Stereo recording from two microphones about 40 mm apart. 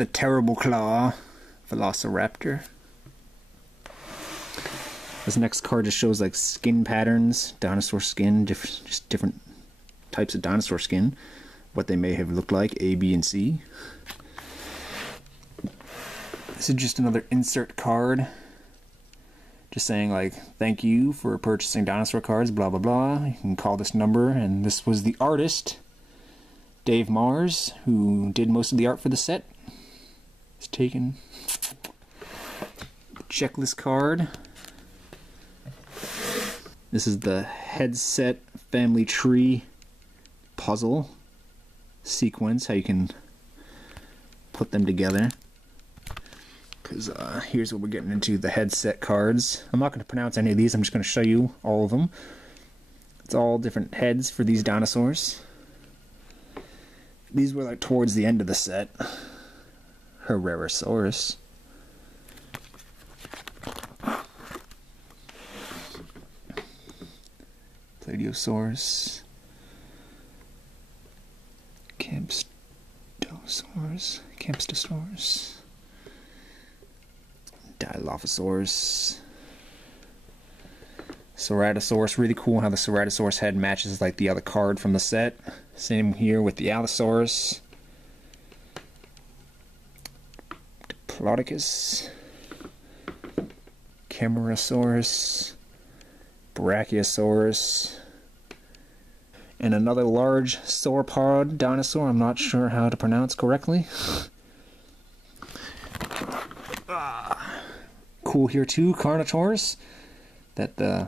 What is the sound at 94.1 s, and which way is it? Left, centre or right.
Speech, centre.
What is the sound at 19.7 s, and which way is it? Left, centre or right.
Speech, centre.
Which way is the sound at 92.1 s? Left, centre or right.
Centre.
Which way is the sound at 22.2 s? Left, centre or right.
Centre.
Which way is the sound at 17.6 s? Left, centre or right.
Centre.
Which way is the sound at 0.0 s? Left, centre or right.
Centre.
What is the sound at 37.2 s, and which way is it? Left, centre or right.
Speech, centre.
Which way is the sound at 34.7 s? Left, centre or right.
Centre.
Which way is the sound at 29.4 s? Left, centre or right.
Centre.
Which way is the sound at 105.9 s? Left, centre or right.
Centre.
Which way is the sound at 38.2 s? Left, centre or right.
Right.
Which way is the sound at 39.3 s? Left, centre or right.
Right.